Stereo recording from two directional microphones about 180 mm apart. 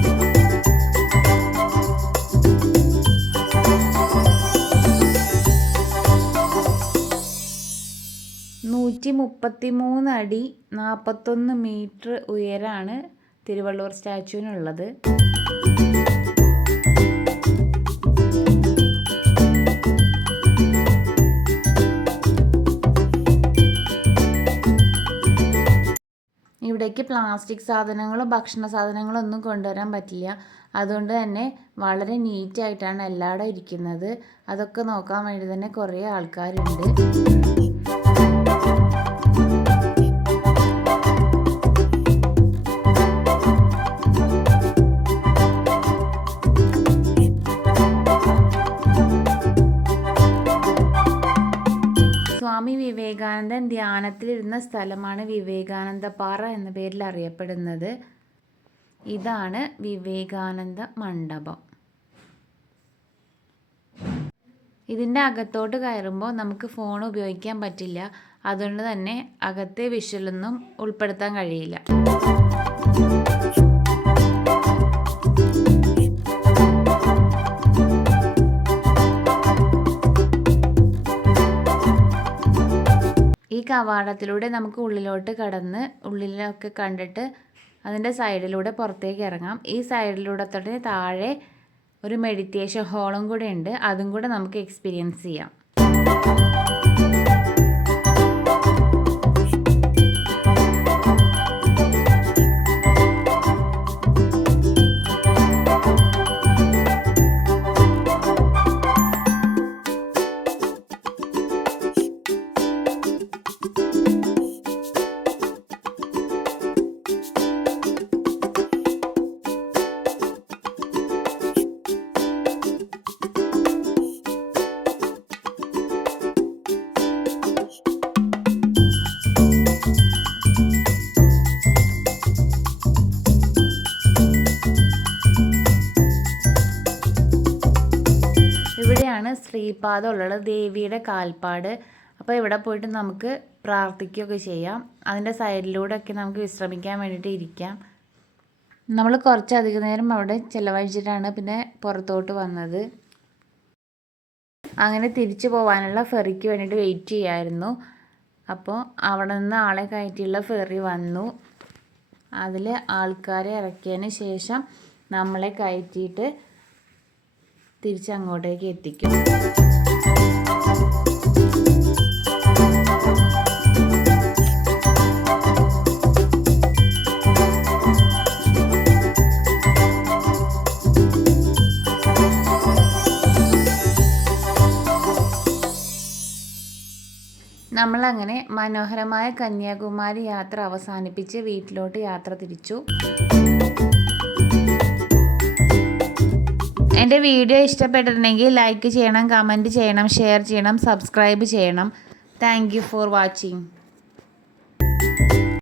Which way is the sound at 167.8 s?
25° right (ahead or behind).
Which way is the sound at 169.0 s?
Centre (ahead or behind).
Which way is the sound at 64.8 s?
Centre (ahead or behind).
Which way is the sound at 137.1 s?
Centre (ahead or behind).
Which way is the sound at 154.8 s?
20° right (ahead or behind).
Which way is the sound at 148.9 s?
25° right (ahead or behind).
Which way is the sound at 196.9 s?
45° right (ahead or behind).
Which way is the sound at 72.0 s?
Centre (ahead or behind).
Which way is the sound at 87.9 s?
5° right (ahead or behind).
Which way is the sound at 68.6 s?
Centre (ahead or behind).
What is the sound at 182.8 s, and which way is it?
Music, centre (ahead or behind).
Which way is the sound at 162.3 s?
25° right (ahead or behind).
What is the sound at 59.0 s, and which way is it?
A woman's voice, 5° left (ahead or behind).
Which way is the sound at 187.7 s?
15° right (ahead or behind).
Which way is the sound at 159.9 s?
10° right (ahead or behind).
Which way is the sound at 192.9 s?
Centre (ahead or behind).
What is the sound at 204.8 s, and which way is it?
Music, centre (ahead or behind).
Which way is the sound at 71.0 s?
Centre (ahead or behind).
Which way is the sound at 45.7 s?
Centre (ahead or behind).